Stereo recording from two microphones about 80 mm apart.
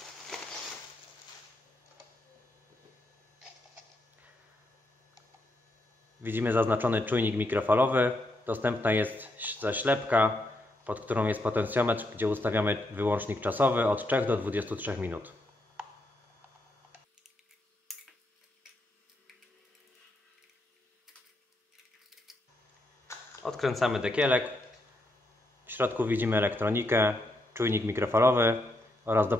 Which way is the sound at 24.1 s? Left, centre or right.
Centre.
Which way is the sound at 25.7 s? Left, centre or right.
Right.